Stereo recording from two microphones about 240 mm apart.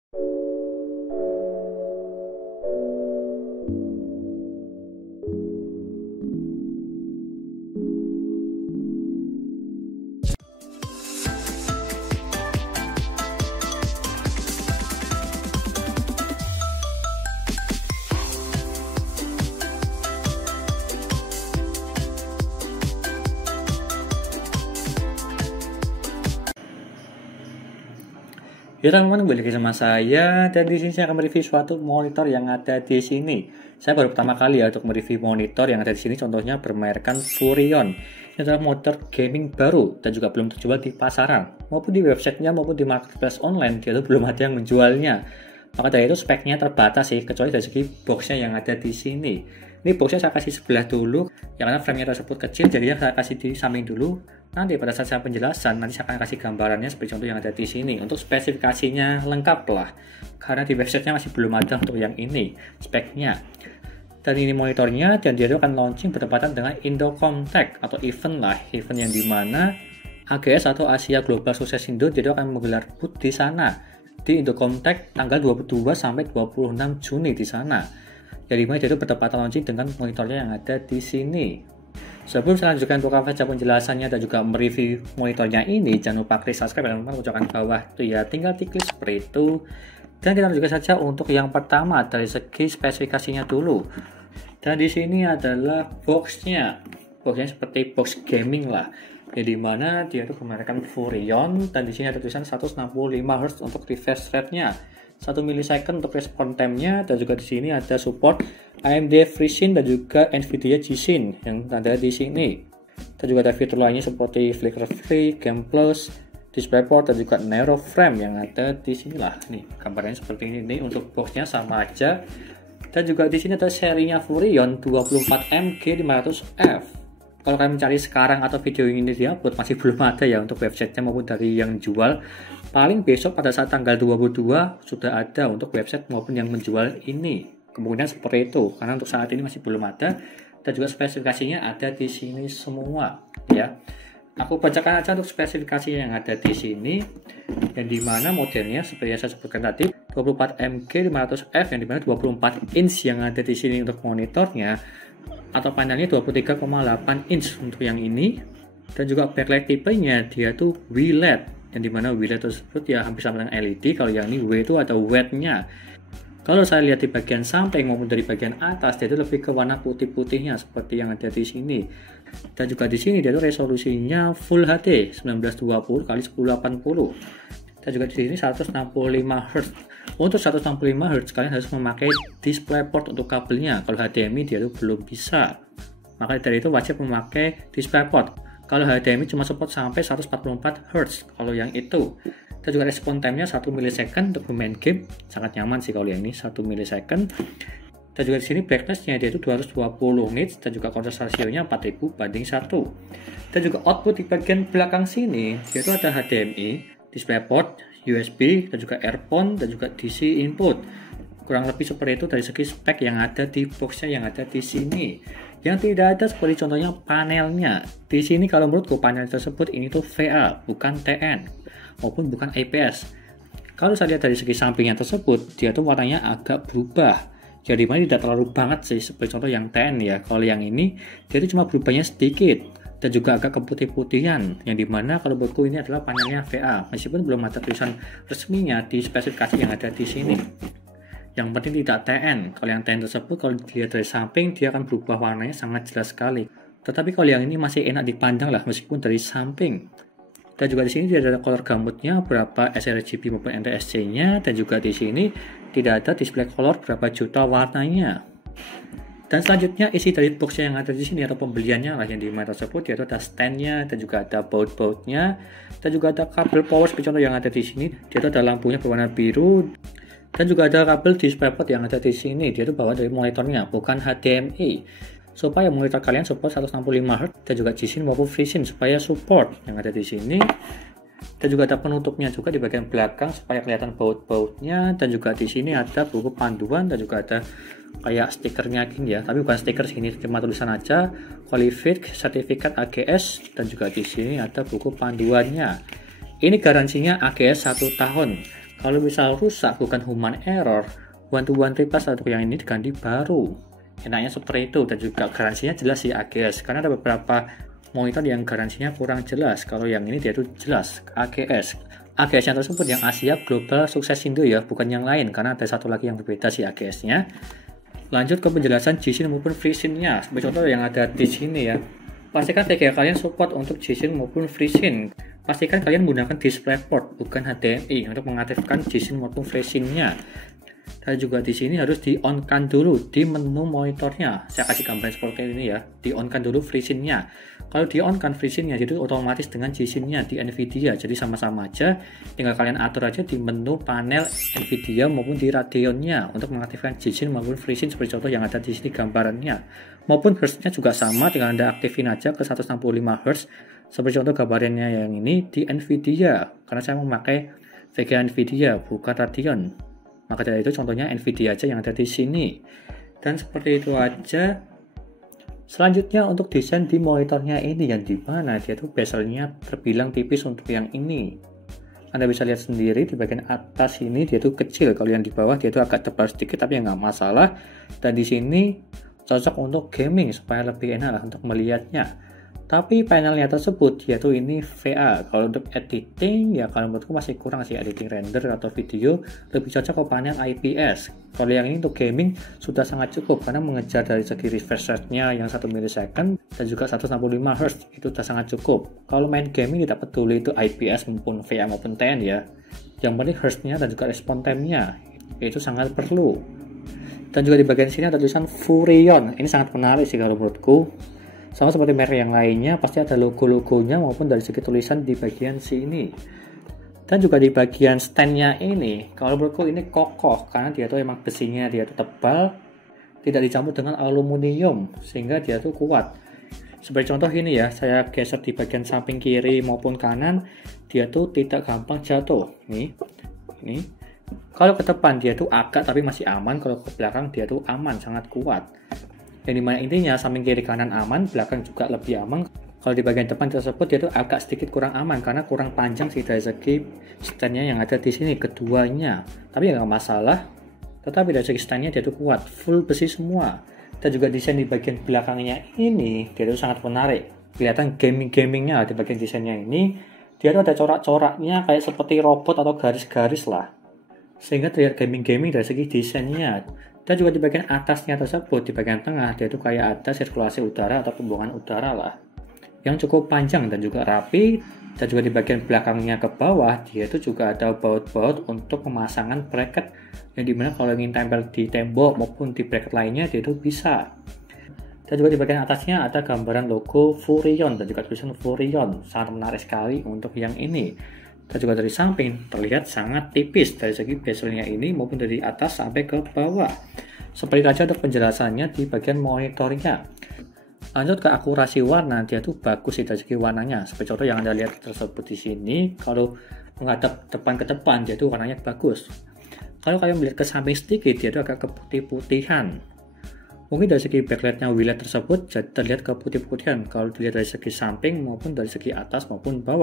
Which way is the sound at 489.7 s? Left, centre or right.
Left.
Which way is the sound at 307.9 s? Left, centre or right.
Left.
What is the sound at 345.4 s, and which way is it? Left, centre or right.
Speech, left.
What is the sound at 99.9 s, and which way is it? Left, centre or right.
Speech, left.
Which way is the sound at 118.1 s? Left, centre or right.
Left.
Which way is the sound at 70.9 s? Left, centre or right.
Left.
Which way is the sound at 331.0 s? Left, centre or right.
Left.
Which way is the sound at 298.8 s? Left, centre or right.
Left.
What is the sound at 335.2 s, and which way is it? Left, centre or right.
Speech, left.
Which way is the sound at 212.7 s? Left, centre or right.
Left.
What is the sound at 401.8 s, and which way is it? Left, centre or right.
A man's voice, left.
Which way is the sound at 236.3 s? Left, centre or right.
Left.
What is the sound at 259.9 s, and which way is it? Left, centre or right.
Speech, left.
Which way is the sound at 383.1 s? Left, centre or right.
Left.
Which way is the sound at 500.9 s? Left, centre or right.
Left.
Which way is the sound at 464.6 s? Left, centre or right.
Left.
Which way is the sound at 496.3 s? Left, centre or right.
Left.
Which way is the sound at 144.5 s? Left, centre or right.
Left.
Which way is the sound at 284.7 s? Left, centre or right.
Left.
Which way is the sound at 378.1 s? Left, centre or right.
Left.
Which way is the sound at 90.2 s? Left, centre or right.
Left.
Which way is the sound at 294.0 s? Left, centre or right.
Left.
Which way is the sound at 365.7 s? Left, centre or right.
Left.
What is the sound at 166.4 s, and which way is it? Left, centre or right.
Speech, left.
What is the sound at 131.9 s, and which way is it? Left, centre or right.
Speech, left.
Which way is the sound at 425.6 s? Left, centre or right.
Left.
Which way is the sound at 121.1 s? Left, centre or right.
Left.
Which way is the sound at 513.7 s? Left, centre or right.
Left.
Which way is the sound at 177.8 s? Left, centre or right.
Left.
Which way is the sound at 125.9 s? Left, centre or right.
Left.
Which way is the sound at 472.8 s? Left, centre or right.
Left.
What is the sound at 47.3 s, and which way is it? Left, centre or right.
Speech, left.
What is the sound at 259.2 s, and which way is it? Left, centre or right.
Speech, left.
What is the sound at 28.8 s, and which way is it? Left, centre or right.
Speech, left.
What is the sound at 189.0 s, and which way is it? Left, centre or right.
Speech, left.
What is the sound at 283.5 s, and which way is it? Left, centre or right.
Speech, left.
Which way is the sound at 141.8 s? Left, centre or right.
Left.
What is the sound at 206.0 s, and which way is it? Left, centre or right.
Speech, left.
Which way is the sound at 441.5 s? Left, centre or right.
Left.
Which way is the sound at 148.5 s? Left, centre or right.
Left.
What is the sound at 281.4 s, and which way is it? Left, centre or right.
Speech, left.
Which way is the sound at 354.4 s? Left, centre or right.
Left.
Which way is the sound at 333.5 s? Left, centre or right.
Left.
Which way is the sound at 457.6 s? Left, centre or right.
Left.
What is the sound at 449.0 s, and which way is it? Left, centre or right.
Speech, left.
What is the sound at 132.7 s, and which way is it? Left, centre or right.
Speech, left.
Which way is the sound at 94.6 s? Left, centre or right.
Left.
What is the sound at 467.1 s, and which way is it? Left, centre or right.
Speech, left.